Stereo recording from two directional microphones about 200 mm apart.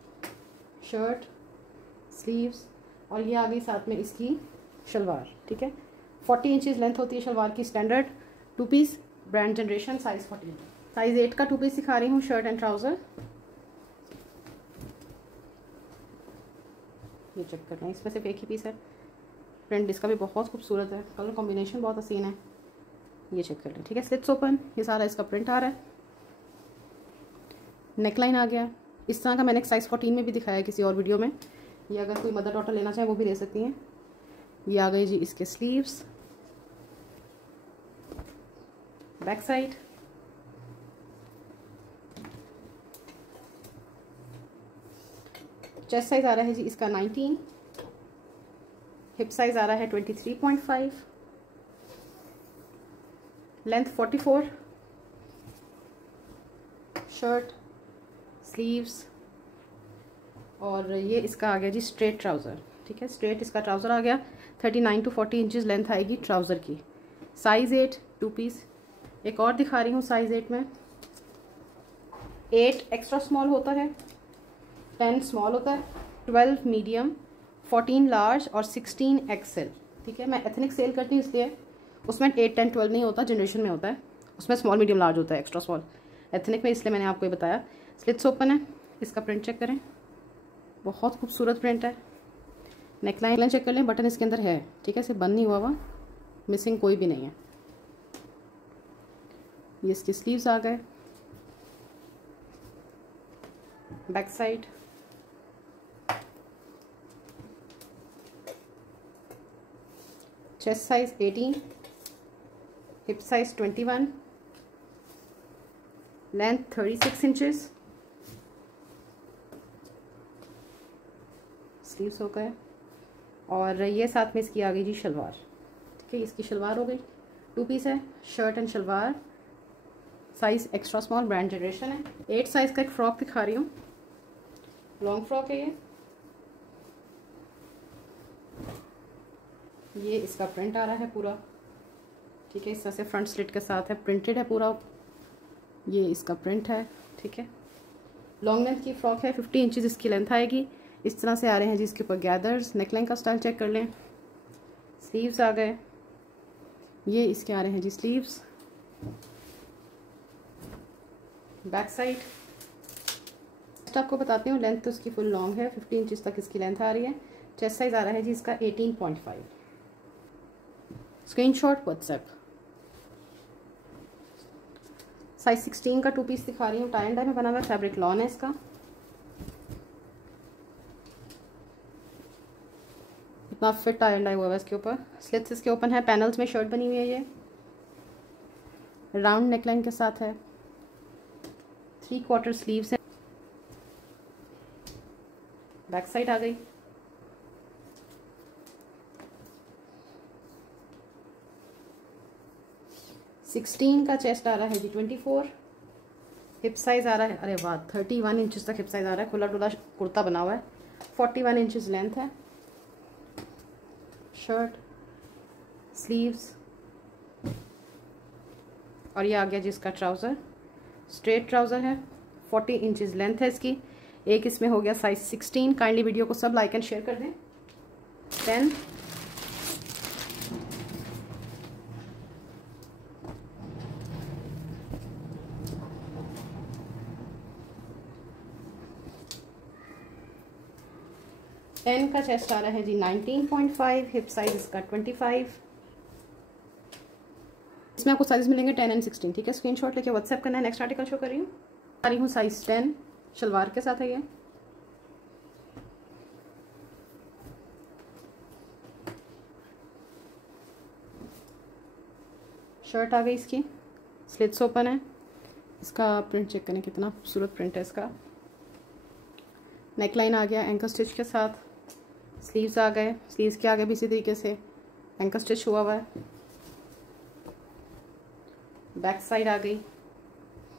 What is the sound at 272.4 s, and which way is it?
A woman's voice, 10° right (ahead or behind).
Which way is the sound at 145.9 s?
20° left (ahead or behind).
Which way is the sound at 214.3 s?
20° right (ahead or behind).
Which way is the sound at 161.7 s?
15° right (ahead or behind).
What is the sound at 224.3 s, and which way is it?
Speech, 10° left (ahead or behind).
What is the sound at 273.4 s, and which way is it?
A woman's voice, 10° left (ahead or behind).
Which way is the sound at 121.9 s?
10° right (ahead or behind).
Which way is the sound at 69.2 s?
5° right (ahead or behind).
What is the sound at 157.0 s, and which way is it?
A woman's voice, 20° left (ahead or behind).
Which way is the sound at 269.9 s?
20° left (ahead or behind).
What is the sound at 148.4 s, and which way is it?
A woman's voice, 20° right (ahead or behind).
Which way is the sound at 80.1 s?
15° right (ahead or behind).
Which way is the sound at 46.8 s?
20° right (ahead or behind).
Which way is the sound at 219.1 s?
Centre (ahead or behind).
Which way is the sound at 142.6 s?
20° right (ahead or behind).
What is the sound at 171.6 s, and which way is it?
Speech, 20° left (ahead or behind).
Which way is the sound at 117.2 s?
10° right (ahead or behind).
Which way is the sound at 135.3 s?
30° right (ahead or behind).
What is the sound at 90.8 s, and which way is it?
A woman's voice, 20° left (ahead or behind).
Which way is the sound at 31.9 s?
20° right (ahead or behind).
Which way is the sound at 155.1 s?
10° right (ahead or behind).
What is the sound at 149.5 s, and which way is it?
A woman's voice, centre (ahead or behind).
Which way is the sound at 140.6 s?
25° right (ahead or behind).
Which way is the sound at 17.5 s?
15° right (ahead or behind).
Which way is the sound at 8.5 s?
20° left (ahead or behind).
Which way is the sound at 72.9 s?
10° left (ahead or behind).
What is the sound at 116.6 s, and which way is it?
A woman's voice, 10° right (ahead or behind).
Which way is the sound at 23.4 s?
5° left (ahead or behind).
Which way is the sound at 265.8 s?
20° left (ahead or behind).